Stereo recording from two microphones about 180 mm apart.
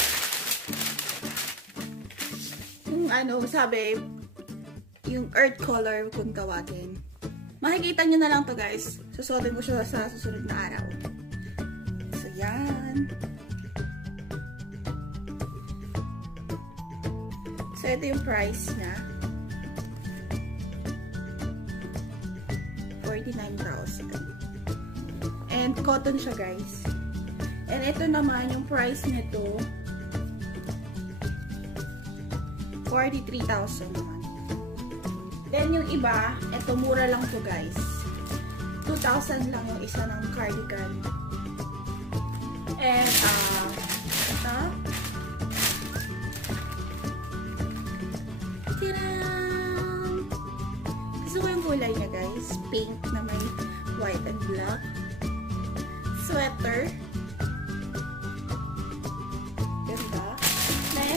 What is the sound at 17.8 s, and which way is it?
Speech, 65° right (ahead or behind).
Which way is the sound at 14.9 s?
Centre (ahead or behind).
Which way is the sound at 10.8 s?
Centre (ahead or behind).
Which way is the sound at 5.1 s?
60° right (ahead or behind).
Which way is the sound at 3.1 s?
70° right (ahead or behind).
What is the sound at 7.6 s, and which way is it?
A woman's voice, 60° right (ahead or behind).